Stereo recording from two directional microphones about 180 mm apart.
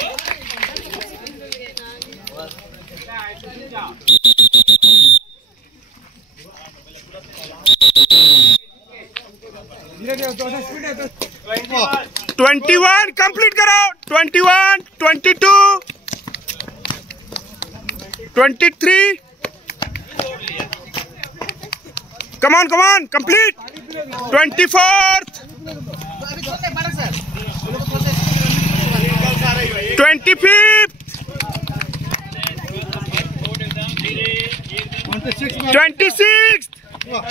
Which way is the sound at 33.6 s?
60° left (ahead or behind).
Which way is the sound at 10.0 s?
40° right (ahead or behind).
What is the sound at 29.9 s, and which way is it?
Speech, 5° left (ahead or behind).